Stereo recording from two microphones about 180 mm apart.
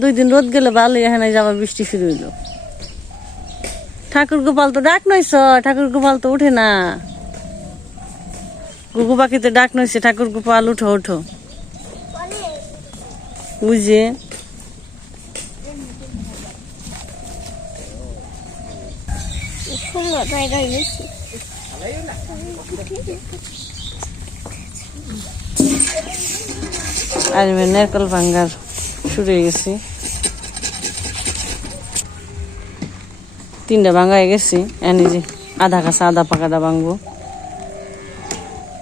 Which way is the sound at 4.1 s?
Centre (ahead or behind).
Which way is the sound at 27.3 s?
5° left (ahead or behind).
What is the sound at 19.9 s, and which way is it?
Speech, 30° left (ahead or behind).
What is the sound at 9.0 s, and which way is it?
Speech, centre (ahead or behind).